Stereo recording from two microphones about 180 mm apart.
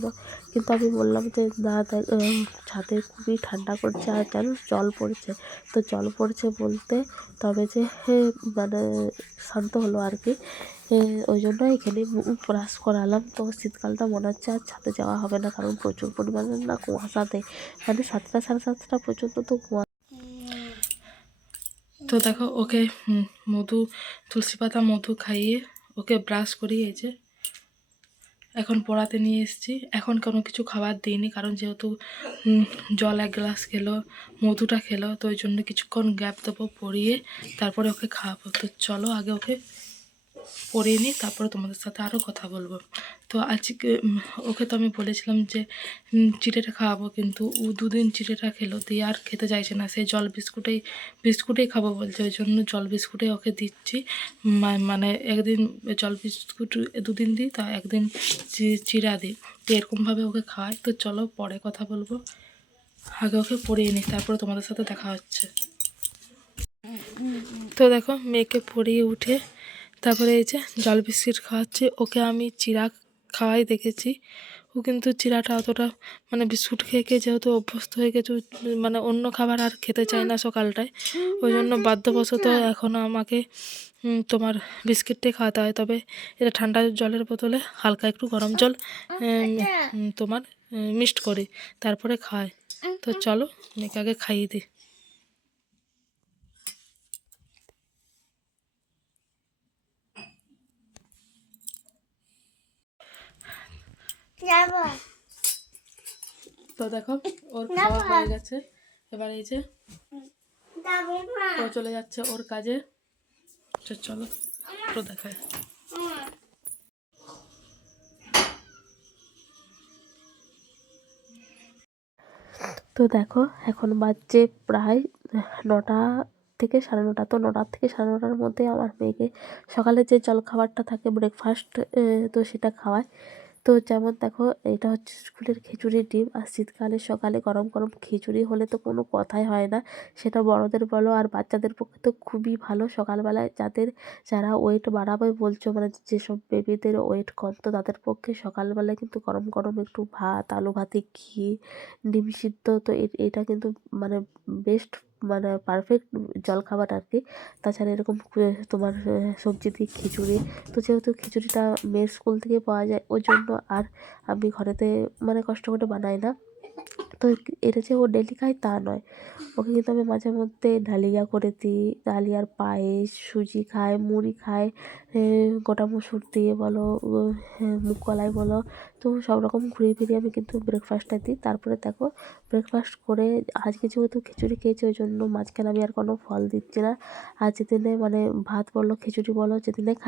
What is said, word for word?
কিন্তু আমি বললাম যে না ছাদে খুবই ঠান্ডা করছে আর যেন জল পড়ছে। তো জল পড়ছে বলতে তবে যে মানে শান্ত হলো আর কি, ওই জন্য এখানে ব্রাশ করালাম। তো শীতকালটা মনে হচ্ছে আর ছাদে যাওয়া হবে না, কারণ প্রচুর পরিমাণে না কুয়াশাতে মানে সাতটা সাড়ে সাতটা পর্যন্ত তো কুয়াশা। তো দেখো ওকে মধু তুলসী পাতা মধু খাইয়ে ওকে ব্রাশ করিয়েছে, এখন পড়াতে নিয়ে এসেছি। এখন কোনো কিছু খাবার দিইনি, কারণ যেহেতু জল এক গ্লাস খেলো, মধুটা খেলো, তো ওই জন্য কিছুক্ষণ গ্যাপ দেবো, পড়িয়ে তারপরে ওকে খাওয়াবো। তো চলো আগে ওকে পড়িয়ে নিই, তারপরে তোমাদের সাথে আরও কথা বলবো। তো আজকে ওকে তো আমি বলেছিলাম যে চিড়েটা খাওয়াবো, কিন্তু ও দুদিন চিড়েটা খেলো দিয়ে আর খেতে চাইছে না, সেই জল বিস্কুটেই বিস্কুটেই খাবো বলছে। ওই জন্য জল বিস্কুটে ওকে দিচ্ছি, মানে একদিন জল বিস্কুট দুদিন দিই, তা একদিন চিড়া দিই, তো এরকমভাবে ওকে খাওয়াই। তো চলো পরে কথা বলবো, আগে ওকে পড়িয়ে নিই, তারপরে তোমাদের সাথে দেখা হচ্ছে। তো দেখো মেয়েকে পড়িয়ে উঠে তারপরে এই যে জল বিস্কিট খাওয়াচ্ছি। ওকে আমি চিড়া খাওয়াই দেখেছি, ও কিন্তু চিড়াটা অতটা মানে বিস্কুট খেয়ে খেয়ে যেহেতু অভ্যস্ত হয়ে গেছে, মানে অন্য খাবার আর খেতে চায় না সকালটায়, ওই জন্য বাধ্যবশত এখনও আমাকে তোমার বিস্কিটটাই খাওয়াতে হয়। তবে এটা ঠান্ডা জলের বোতলে হালকা একটু গরম জল তোমার মিক্সড করি, তারপরে খাওয়াই। তো চলো মেয়েকে আগে খাইয়ে দিই। তো দেখো ওর খাওয়া হয়ে গেছে, এবার এই যে ও চলে যাচ্ছে ওর কাজে। চলো তো দেখায়। তো দেখো এখন বাজছে প্রায় নটা থেকে সাড়ে নটা। তো নটার থেকে সাড়ে নটার মধ্যে আমার মেয়েকে সকালে যে জলখাবারটা থাকে ব্রেকফাস্ট, তো সেটা খাওয়ায়। তো যেমন দেখো এটা হচ্ছে স্কুলের খিচুড়ির ডিম, আর শীতকালে সকালে গরম গরম খিচুড়ি হলে তো কোনো কথাই হয় না, সেটা বড়দের বলো আর বাচ্চাদের পক্ষে তো খুবই ভালো। সকালবেলায় যাদের যারা ওয়েট বাড়াবে বলছো, মানে যেসব বেবিদের ওয়েট কম, তো তাদের পক্ষে সকালবেলায় কিন্তু গরম গরম একটু ভাত, আলু ভাতে ঘি, ডিম সিদ্ধ, তো এটা কিন্তু মানে বেস্ট মানে পারফেক্ট জলখাবার আর কি। তাছাড়া এরকম তোমার সবজি দিয়ে খিচুড়ি, তো যেহেতু খিচুড়িটা মেয়ের স্কুল থেকে পাওয়া যায়, ওই জন্য আর আমি ঘরেতে মানে কষ্ট করে বানাই না। তো এটা যে ও ডেলি খায় তা নয়, ওকে কিন্তু আমি মাঝে মধ্যে ডালিয়া করে দিই, ডালিয়ার পায়েস, সুজি খায়, মুড়ি খায়, গোটা মসুর দিয়ে বলো, মুগ কলাই বলো, তো সব রকম ঘুরিয়ে ফিরিয়ে আমি কিন্তু ব্রেকফাস্টটা দিই। তারপরে দেখো ব্রেকফাস্ট করে আজকে যেহেতু খিচুড়ি খেয়েছি, ওই জন্য মাঝখানে আমি আর কোনো ফল দিচ্ছি না। আর যেদিনে মানে ভাত বলো খিচুড়ি বলো যেদিনে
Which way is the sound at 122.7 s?
20° right (ahead or behind).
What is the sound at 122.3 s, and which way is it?
Sneeze, 20° right (ahead or behind).